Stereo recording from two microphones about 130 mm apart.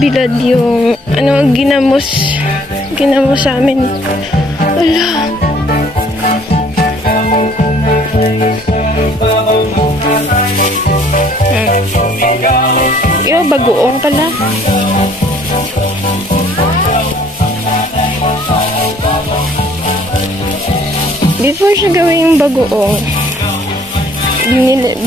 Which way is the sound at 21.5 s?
20° right (ahead or behind).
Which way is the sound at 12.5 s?
75° left (ahead or behind).